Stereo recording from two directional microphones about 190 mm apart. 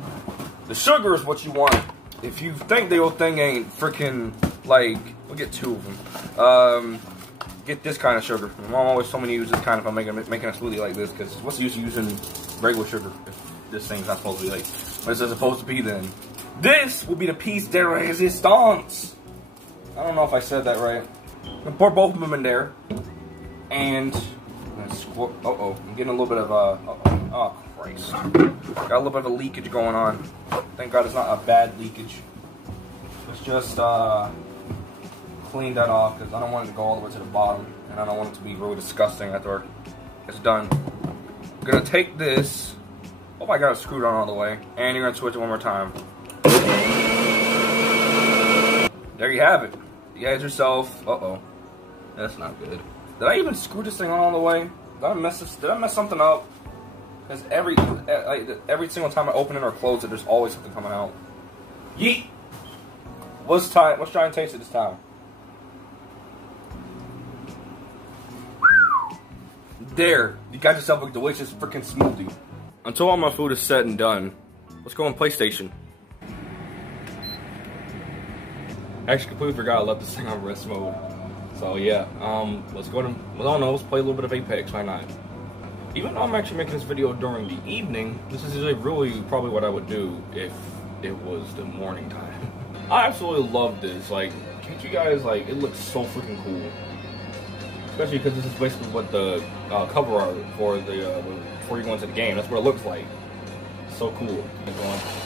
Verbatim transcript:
The sugar is what you want. If you think the old thing ain't freaking, like, we'll get two of them. Um, get this kind of sugar. My mom always told me to use this kind if I'm making, making a smoothie like this, because what's the use of using regular sugar if this thing's not supposed to be like, what is it supposed to be then? This will be the piece de resistance. I don't know if I said that right. I'm gonna pour both of them in there. And, uh oh, I'm getting a little bit of, uh, uh oh, oh Christ. Got a little bit of a leakage going on. Thank God it's not a bad leakage. Let's just, uh, clean that off because I don't want it to go all the way to the bottom. And I don't want it to be really disgusting after it's done. I'm gonna take this. Hope I got it screwed on all the way. And you're gonna switch it one more time. There you have it. You had yourself, uh-oh. That's not good. Did I even screw this thing on all the way? Did I mess this, did I mess something up? Because every, every single time I open it or close it, there's always something coming out. Yeet! Let's try, let's try and taste it this time. There. You got yourself a delicious freaking smoothie. Until all my food is set and done, let's go on PlayStation. I actually completely forgot I left this thing on rest mode. So yeah, um, let's go to, well, I don't know, let's play a little bit of Apex, why not? Even though I'm actually making this video during the evening, this is really probably what I would do if it was the morning time. I absolutely love this, like, can't you guys, like, it looks so freaking cool. Especially because this is basically what the uh, cover art for the, uh, before you go into the game, that's what it looks like. So cool.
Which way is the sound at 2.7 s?
10° right (ahead or behind).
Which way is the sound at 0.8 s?
15° right (ahead or behind).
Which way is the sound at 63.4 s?
15° right (ahead or behind).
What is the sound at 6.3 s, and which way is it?
Speech, 5° left (ahead or behind).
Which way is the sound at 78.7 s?
5° right (ahead or behind).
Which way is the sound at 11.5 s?
20° right (ahead or behind).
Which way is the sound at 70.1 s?
15° right (ahead or behind).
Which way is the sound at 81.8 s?
5° right (ahead or behind).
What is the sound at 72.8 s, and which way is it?
A man's voice, 10° left (ahead or behind).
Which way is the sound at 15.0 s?
15° right (ahead or behind).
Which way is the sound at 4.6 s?
5° left (ahead or behind).